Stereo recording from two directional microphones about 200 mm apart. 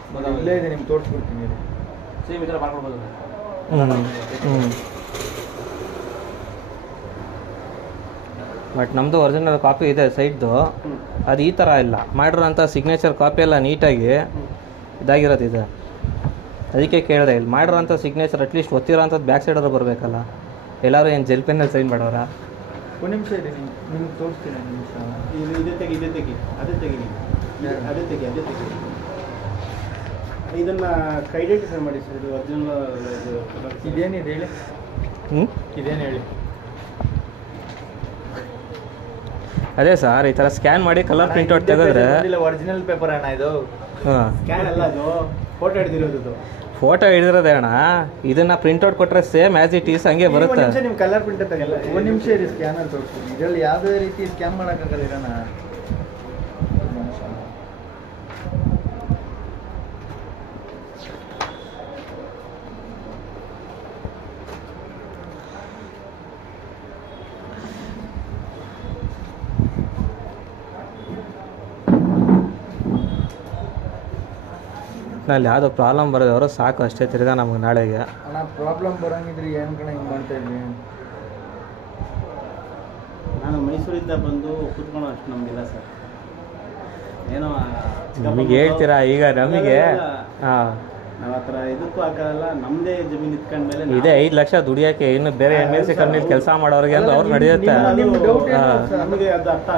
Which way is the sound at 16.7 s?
55° right (ahead or behind).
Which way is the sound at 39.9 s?
70° right (ahead or behind).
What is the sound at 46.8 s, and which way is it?
Speech, 70° right (ahead or behind).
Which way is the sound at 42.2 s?
Centre (ahead or behind).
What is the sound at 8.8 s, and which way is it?
Speech, 50° right (ahead or behind).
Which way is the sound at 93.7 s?
65° right (ahead or behind).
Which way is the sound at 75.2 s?
70° right (ahead or behind).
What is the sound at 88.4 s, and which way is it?
Speech, 70° right (ahead or behind).